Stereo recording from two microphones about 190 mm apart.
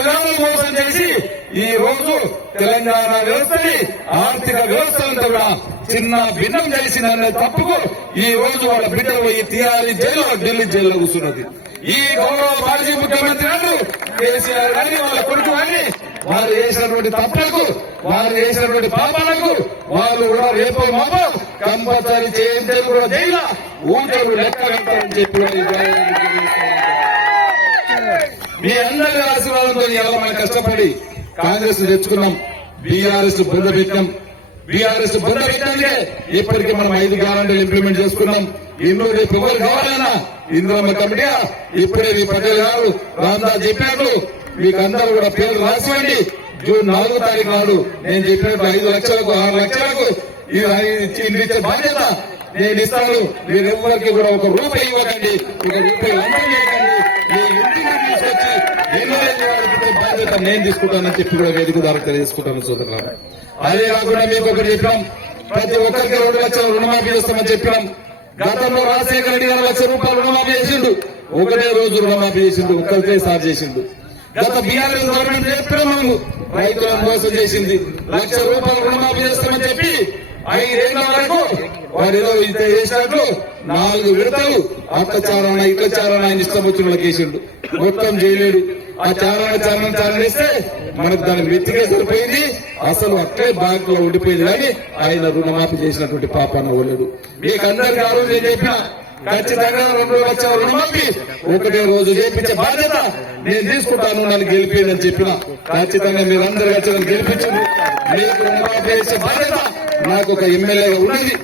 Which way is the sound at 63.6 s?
60° left (ahead or behind).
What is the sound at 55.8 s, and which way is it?
Run, 60° left (ahead or behind).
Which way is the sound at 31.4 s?
60° left (ahead or behind).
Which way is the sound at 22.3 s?
60° left (ahead or behind).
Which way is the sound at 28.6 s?
60° left (ahead or behind).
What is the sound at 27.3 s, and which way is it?
Crowd, 65° left (ahead or behind).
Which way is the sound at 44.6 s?
60° left (ahead or behind).